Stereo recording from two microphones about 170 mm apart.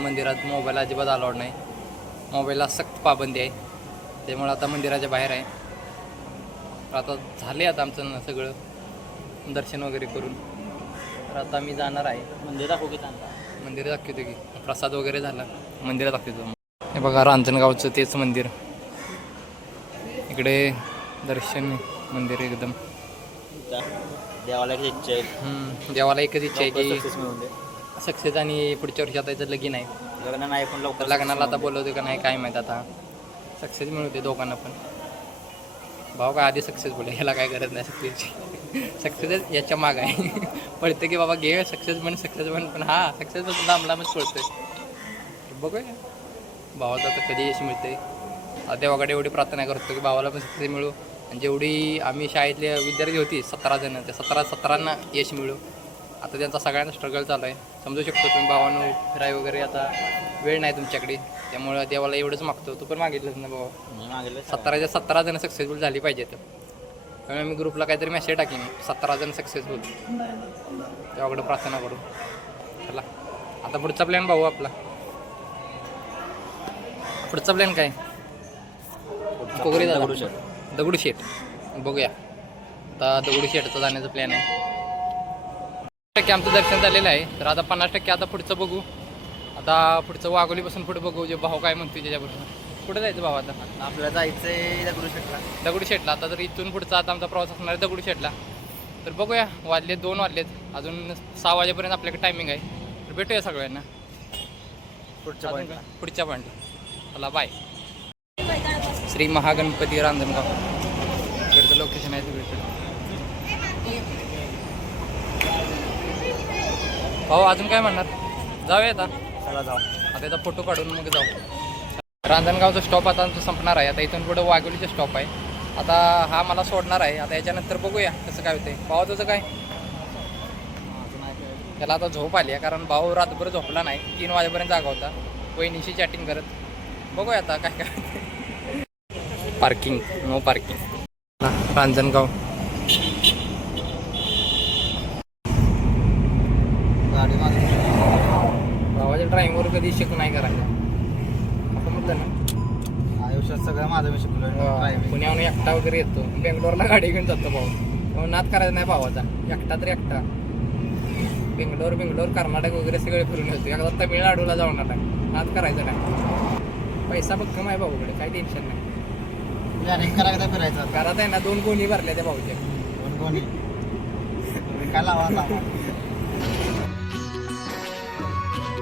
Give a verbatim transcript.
मंदिरात मोबाईल अजिबात अलाउड नाही, मोबाईलला सक्त पाबंदी आहे, त्यामुळे आता मंदिराच्या बाहेर आहे. आता झाले आता आमचं सगळं दर्शन वगैरे करून, तर आता मी जाणार आहे मंदिर दाखवू की मंदिर दाखवतो की प्रसाद वगैरे झाला मंदिरात दाखवतो. हे बघा रांजणगावचं तेच मंदिर, इकडे दर्शन मंदिर एकदम. देवाला एक इच्छा आहे देवाला एकच इच्छा आहे की सक्सेस, आणि पुढच्या वर्षी आता याचं लगीन आहे, लग्न नाही पण लवकर लग्नाला आता बोलवते का नाही काय माहीत, आता सक्सेस मिळवते दोघांना पण. भाऊ काय आधी सक्सेस बोले, ह्याला काय गरज नाही सक्सेसची, सक्सेस याच्या माग आहे. पळते की बाबा घे सक्सेस म्हण सक्सेस म्हण, पण हा सक्सेस लांब लांबच पळतोय. बघूया भावाला तर कधी यश मिळते. देवाकडे एवढी प्रार्थना करतो की भावाला पण सक्सेस मिळू, आणि जेवढी आम्ही शाळेतले विद्यार्थी होती सतरा जण, त्या सतरा सतरांना यश मिळू. आता त्यांचा सगळ्यांना स्ट्रगल चालू आहे, समजू शकतो तुम्ही. भावानं फिराय वगैरे आता वेळ नाही तुमच्याकडे, त्यामुळं देवाला एवढंच मागतो. तू पण मागितलंच ना भावा, सतराच्या सतरा जण सक्सेसफुल झाली पाहिजे. तर त्यामुळे मी ग्रुपला काहीतरी मेसेज टाकीन, सतरा जण सक्सेसफुल, देवाकडे प्रार्थना करू. चला आता पुढचा प्लॅन भाऊ आपला, पुढचा प्लॅन काय? कोकरी दगडूशेठ बघूया, आता दगडूशेठचा जाण्याचा प्लॅन आहे. टक्के आमचं दर्शन झालेलं आहे, तर आता पन्नास टक्के आता पुढचं बघू. आता पुढचं वाघोलीपासून पुढे बघू, जे भाऊ काय म्हणतो त्याच्यापासून. कुठे जायचं भाऊ आता? आपल्याला जायचं आहे दगडूशेठला. दगडूशेठला आता तर इथून पुढचा आता आमचा प्रवास असणार आहे दगडूशेठला. तर बघूया, वाजलेत दोन वाजलेत, अजून सहा वाजेपर्यंत आपल्याकडे टायमिंग आहे. तर भेटूया सगळ्यांना पुढच्या पॉईंटला पुढच्या पॉईंटला. चला बाय. श्री महागणपती रांजणगाव इकडचं लोकेशन आहे सगळीकडे. भाऊ अजून काय म्हणणार? जाऊया आता. चला जाऊ आता, याचा फोटो काढून मग जाऊ. रांजणगावचा स्टॉप आता आमचं संपणार आहे. आता इथून पुढं वाघोलीचा स्टॉप आहे. आता हा मला सोडणार आहे. आता याच्यानंतर बघूया कसं काय होते. भाऊ तुझं काय? त्याला आता झोप आली आहे, कारण भाऊ रात्रभर झोपला नाही, तीन वाजेपर्यंत जागा होता वहिनीशी चॅटिंग करत. बघूया आता काय काय. Parking no parking Ranjangaon. भावाच्या ड्रायव्हर कधी शिकू नाही करायचं आपण म्हटलं ना. आयुष्यात सगळं माझं मी शिकलो. पुण्याहून एकटा वगैरे येतो, बेंगलोरला गाडी घेऊन जातो भाऊ. नाद करायचा नाही भावाचा, एकटा तरी एकटा. बेंगलोर बेंगलोर कर्नाटक वगैरे सगळे फिरून येतो. एकदा तमिळनाडूला जाऊन आता नाद करायचं नाही. पैसा भक्कम आहे भाऊकडे, काही टेन्शन नाही. करायला फिरायचं घरात आहे ना, दोन गोणी भरल्या त्या भाऊच्या. दोन गोणी काय लावा.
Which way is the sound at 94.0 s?
20° left (ahead or behind).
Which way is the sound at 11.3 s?
10° left (ahead or behind).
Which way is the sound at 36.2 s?
10° right (ahead or behind).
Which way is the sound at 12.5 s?
30° left (ahead or behind).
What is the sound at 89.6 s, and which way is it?
Speech, 5° left (ahead or behind).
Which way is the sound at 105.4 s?
5° left (ahead or behind).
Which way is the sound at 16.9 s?
20° left (ahead or behind).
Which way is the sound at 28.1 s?
10° right (ahead or behind).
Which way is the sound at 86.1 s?
5° left (ahead or behind).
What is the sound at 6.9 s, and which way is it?
A man's voice, centre (ahead or behind).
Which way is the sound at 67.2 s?
5° left (ahead or behind).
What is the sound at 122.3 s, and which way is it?
Speech, 5° left (ahead or behind).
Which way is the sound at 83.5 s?
Centre (ahead or behind).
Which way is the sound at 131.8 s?
30° left (ahead or behind).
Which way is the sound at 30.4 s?
20° left (ahead or behind).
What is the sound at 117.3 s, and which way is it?
Speech, 5° right (ahead or behind).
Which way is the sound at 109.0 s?
Centre (ahead or behind).